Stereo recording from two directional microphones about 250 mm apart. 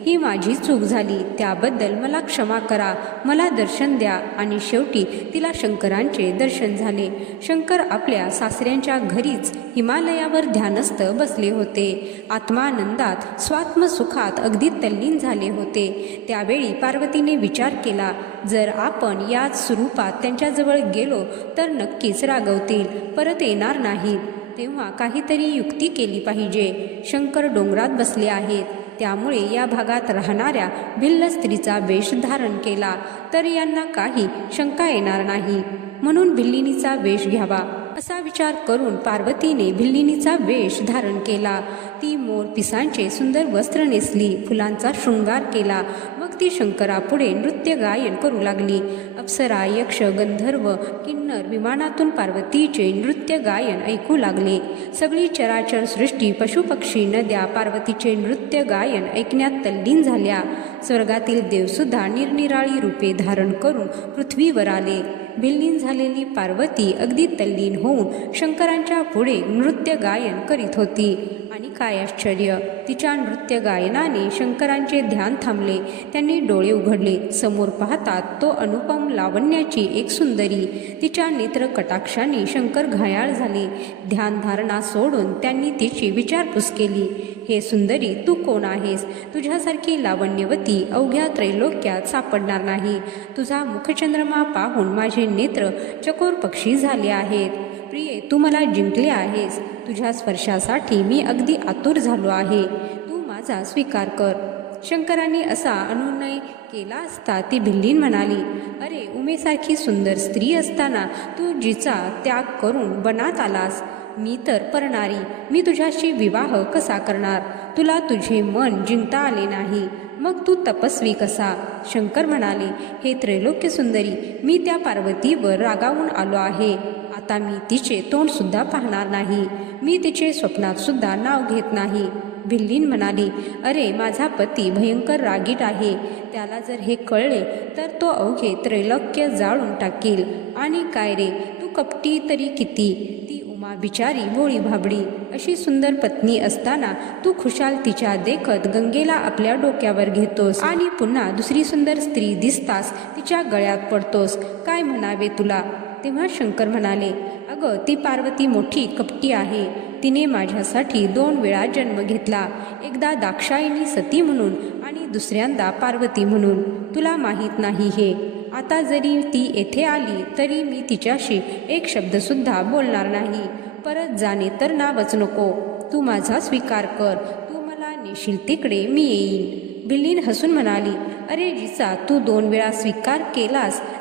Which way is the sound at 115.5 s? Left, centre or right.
Right.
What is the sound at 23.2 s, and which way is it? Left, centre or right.
A woman's voice, right.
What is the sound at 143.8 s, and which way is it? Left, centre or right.
A woman's voice, right.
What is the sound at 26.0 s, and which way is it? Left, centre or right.
A woman's voice, right.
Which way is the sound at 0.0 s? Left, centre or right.
Right.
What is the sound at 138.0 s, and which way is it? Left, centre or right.
A woman's voice, right.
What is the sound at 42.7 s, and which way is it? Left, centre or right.
A woman's voice, right.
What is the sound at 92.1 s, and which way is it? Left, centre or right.
A woman's voice, right.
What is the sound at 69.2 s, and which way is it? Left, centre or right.
A woman's voice, right.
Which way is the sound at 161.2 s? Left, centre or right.
Right.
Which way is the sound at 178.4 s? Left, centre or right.
Right.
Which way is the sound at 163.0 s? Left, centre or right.
Right.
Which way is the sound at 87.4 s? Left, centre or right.
Right.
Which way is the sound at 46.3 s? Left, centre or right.
Right.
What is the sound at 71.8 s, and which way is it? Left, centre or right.
A woman's voice, right.